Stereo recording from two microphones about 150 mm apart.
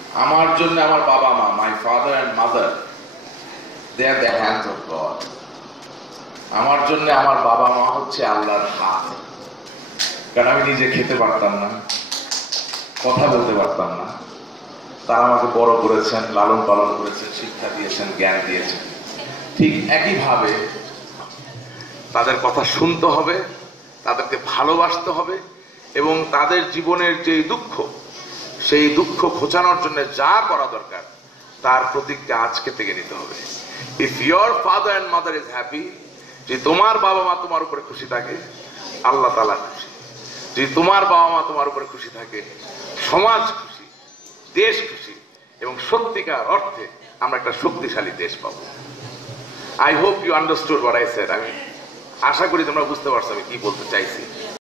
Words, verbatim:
আমার জন্য আমার বাবা মা, my father and mother, they are the hands of God. আমার জন্য আমার বাবা মা হচ্ছে আল্লাহর হাত। কারণ আমি নিজে খেতে পারতাম না, কথা বলতে পারতাম না, তারা আমাকে বড় করেছেন, লালন পালন করেছেন, শিক্ষা দিয়েছেন, জ্ঞান দিয়েছেন। ঠিক একইভাবে তাদের কথা শুনতে হবে, তাদেরকে ভালোবাসতে হবে এবং তাদের জীবনের যে দুঃখ, সেই দুঃখ ঘোচানোর জন্য যা করা দরকার তার প্রতিজ্ঞা আজকে থেকে নিতে হবে। If your father and mother is happy, যে তোমার বাবা মা তোমার উপরে খুশি থাকে, আল্লাহ তাআলা খুশি। যে তোমার বাবা মা তোমার উপরে খুশি থাকে, সমাজ খুশি, দেশ খুশি এবং সত্যিকার অর্থে আমরা একটা শক্তিশালী দেশ পাবো। I hope you understood what I said. আমি আশা করি তোমরা বুঝতে পারছো আমি কি বলতে চাইছি।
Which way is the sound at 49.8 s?
15° left (ahead or behind).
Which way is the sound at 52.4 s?
15° left (ahead or behind).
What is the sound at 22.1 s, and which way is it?
A man's voice, 10° left (ahead or behind).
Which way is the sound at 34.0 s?
15° left (ahead or behind).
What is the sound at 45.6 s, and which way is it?
A man's voice, 15° left (ahead or behind).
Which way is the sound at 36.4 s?
10° left (ahead or behind).